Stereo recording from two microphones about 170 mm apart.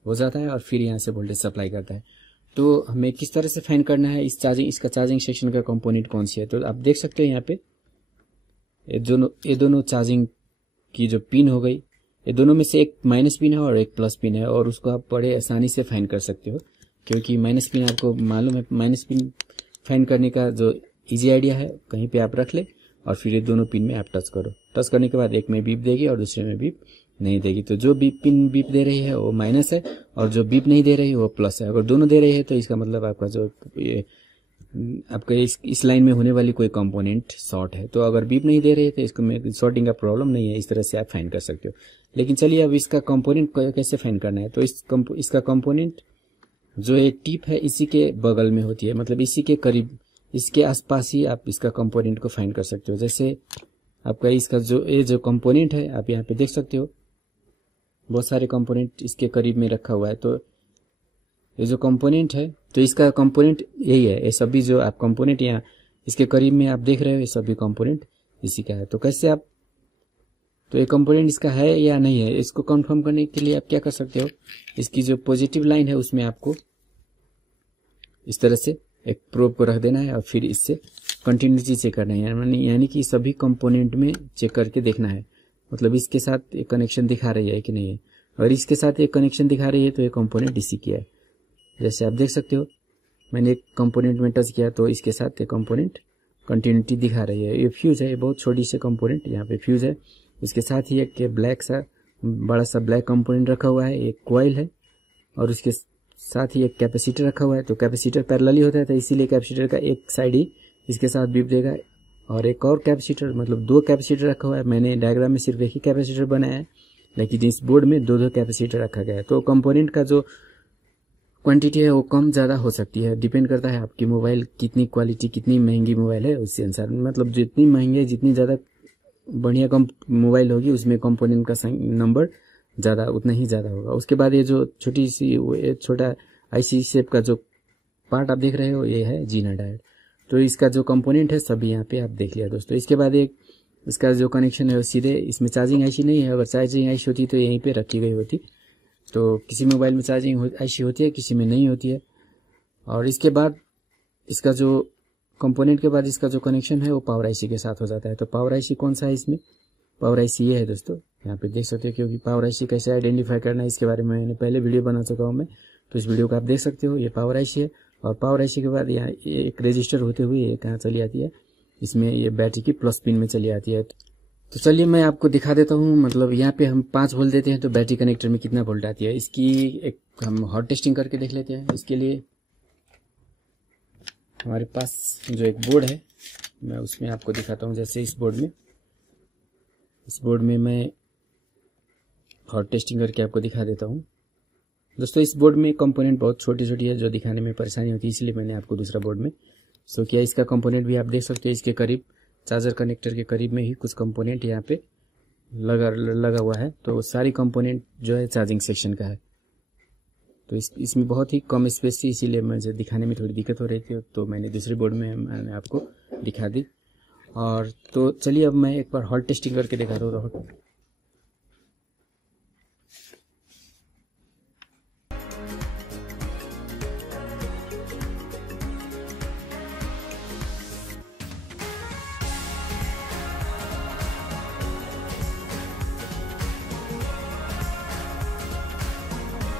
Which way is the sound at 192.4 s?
25° right (ahead or behind).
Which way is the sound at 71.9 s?
25° right (ahead or behind).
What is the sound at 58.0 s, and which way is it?
Speech, 25° right (ahead or behind).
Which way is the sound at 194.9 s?
20° right (ahead or behind).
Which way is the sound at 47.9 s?
25° right (ahead or behind).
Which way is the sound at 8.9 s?
30° right (ahead or behind).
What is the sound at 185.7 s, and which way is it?
Speech, 20° right (ahead or behind).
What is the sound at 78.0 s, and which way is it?
Speech, 25° right (ahead or behind).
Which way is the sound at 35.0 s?
25° right (ahead or behind).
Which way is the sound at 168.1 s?
15° right (ahead or behind).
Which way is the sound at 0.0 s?
30° right (ahead or behind).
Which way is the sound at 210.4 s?
20° right (ahead or behind).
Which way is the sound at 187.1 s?
25° right (ahead or behind).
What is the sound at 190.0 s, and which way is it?
Speech, 20° right (ahead or behind).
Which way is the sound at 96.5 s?
10° right (ahead or behind).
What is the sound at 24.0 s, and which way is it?
Speech, 25° right (ahead or behind).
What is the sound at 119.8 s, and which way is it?
Speech, 15° right (ahead or behind).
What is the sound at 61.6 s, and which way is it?
Speech, 25° right (ahead or behind).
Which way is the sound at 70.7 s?
20° right (ahead or behind).